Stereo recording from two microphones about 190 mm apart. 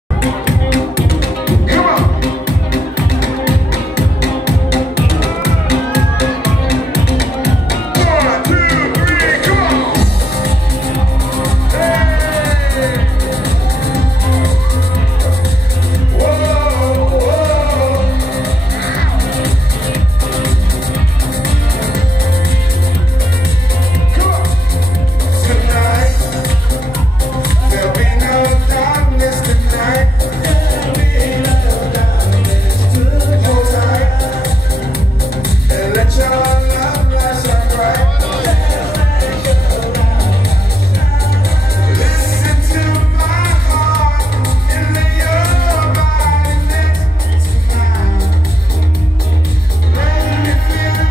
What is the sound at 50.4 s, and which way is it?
Music, 55° left (ahead or behind).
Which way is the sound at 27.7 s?
55° left (ahead or behind).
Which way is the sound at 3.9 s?
55° left (ahead or behind).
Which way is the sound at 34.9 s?
55° left (ahead or behind).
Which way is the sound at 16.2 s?
55° left (ahead or behind).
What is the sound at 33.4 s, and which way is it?
Music, 55° left (ahead or behind).